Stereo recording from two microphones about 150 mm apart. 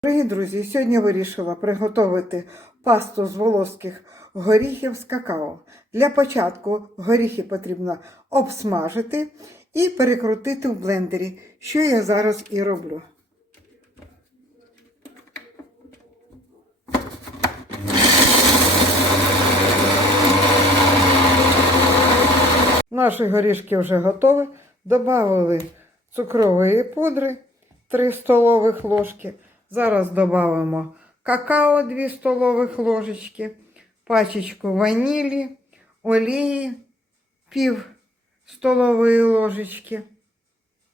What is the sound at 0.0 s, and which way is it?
A woman's voice, 20° right (ahead or behind).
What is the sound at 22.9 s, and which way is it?
A woman's voice, 15° right (ahead or behind).